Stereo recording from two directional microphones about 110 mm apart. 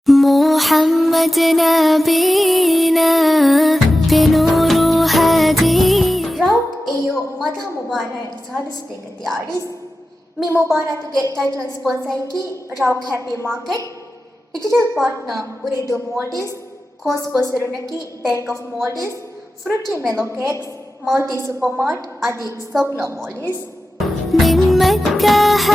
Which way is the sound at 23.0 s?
25° right (ahead or behind).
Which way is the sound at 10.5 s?
25° right (ahead or behind).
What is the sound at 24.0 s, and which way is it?
Music, centre (ahead or behind).